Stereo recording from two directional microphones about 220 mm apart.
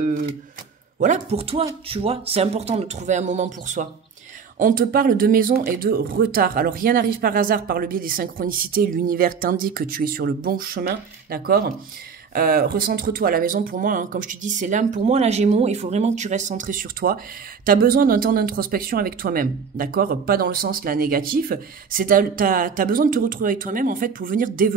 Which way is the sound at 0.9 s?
35° right (ahead or behind).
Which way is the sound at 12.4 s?
40° right (ahead or behind).